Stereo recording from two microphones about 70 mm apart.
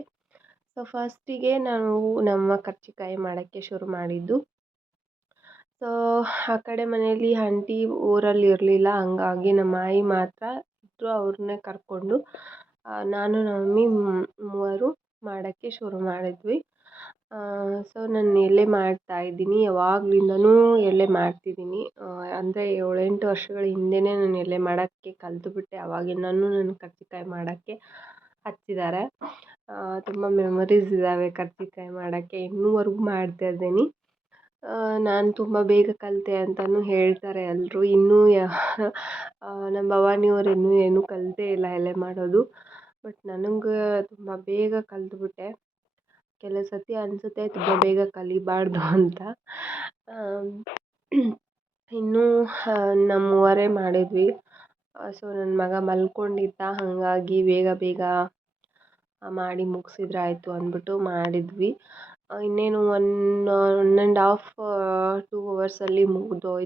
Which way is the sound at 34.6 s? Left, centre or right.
Right.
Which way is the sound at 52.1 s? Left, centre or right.
Right.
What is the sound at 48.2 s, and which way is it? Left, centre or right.
A woman's voice, right.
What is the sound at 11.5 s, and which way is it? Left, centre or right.
Speech, right.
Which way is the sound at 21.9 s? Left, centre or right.
Right.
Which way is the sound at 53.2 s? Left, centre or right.
Centre.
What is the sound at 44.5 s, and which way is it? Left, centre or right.
Speech, right.